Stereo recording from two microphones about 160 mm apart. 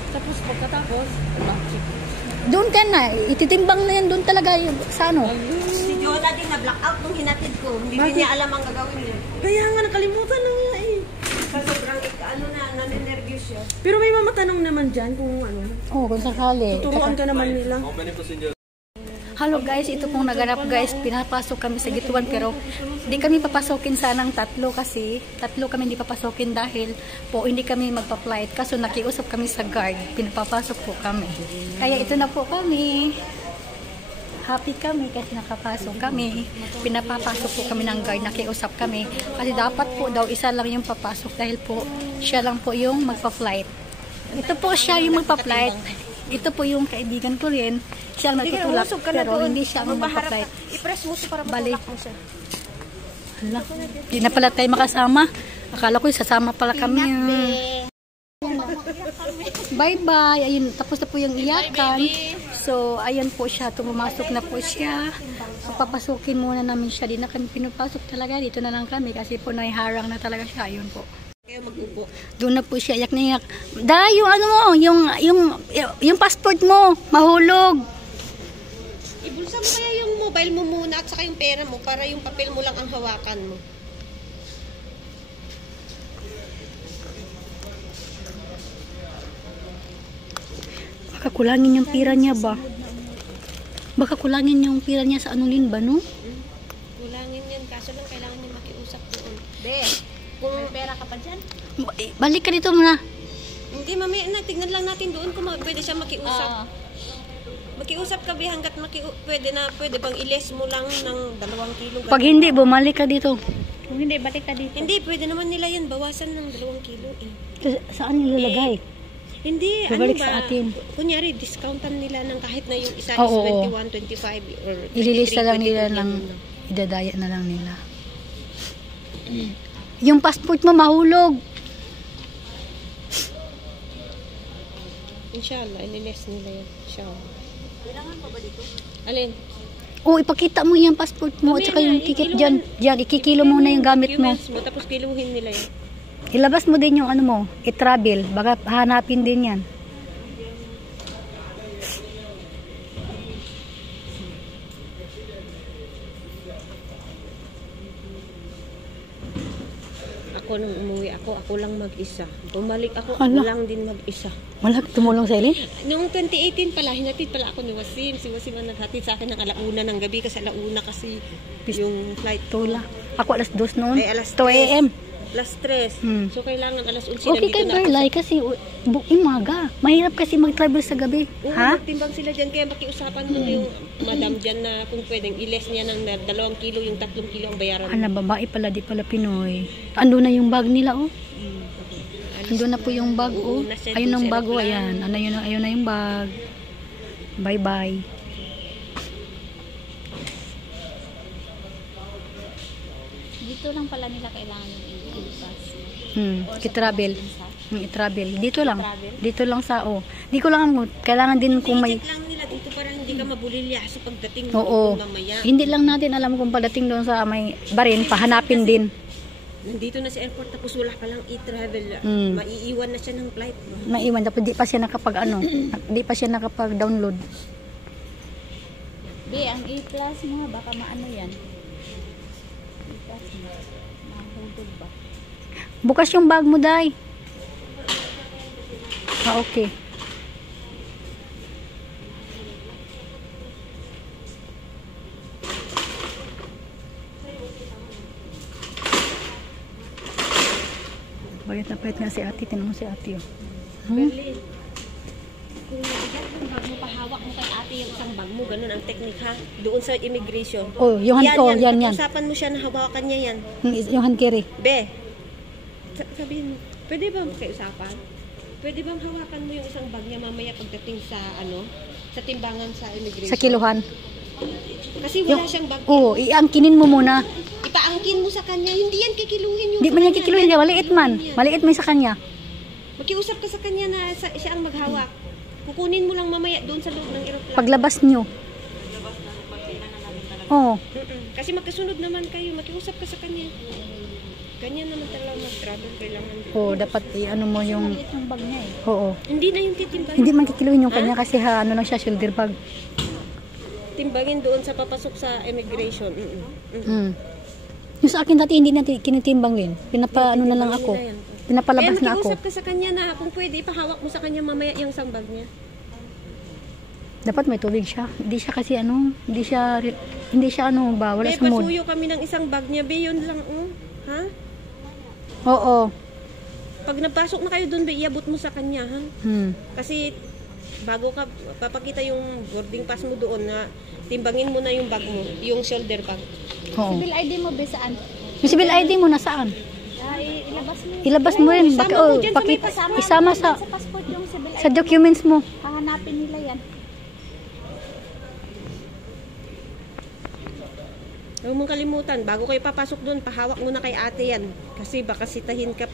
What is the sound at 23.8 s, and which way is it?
A woman's voice, 10° left (ahead or behind).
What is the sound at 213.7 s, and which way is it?
A woman's voice, 90° right.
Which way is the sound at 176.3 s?
90° right.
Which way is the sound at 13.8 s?
90° right.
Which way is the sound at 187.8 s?
10° right (ahead or behind).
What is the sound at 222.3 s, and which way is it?
A woman's voice, 80° right.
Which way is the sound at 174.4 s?
25° right (ahead or behind).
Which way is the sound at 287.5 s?
20° right (ahead or behind).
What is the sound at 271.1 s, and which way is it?
A woman's voice, 40° right (ahead or behind).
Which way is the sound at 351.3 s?
90° right.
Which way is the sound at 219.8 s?
90° right.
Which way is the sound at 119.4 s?
90° right.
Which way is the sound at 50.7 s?
20° right (ahead or behind).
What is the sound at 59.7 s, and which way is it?
Speech, 35° left (ahead or behind).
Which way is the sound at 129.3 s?
35° left (ahead or behind).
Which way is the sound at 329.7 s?
90° right.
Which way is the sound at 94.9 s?
5° right (ahead or behind).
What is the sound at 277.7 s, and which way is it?
A child's voice, 65° right (ahead or behind).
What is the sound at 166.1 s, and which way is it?
A woman's voice, 85° right.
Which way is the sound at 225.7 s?
20° right (ahead or behind).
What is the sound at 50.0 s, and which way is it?
Speech, 5° right (ahead or behind).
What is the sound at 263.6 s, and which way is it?
A woman's voice, 30° right (ahead or behind).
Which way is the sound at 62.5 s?
10° left (ahead or behind).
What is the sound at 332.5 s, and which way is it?
A man's voice, 90° right.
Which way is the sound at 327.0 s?
90° right.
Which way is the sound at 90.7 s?
5° right (ahead or behind).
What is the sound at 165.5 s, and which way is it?
Speech, 70° right (ahead or behind).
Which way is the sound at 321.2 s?
90° right.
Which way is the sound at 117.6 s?
45° right (ahead or behind).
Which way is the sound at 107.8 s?
45° right (ahead or behind).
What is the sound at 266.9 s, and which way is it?
A woman's voice, 90° right.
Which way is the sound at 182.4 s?
90° right.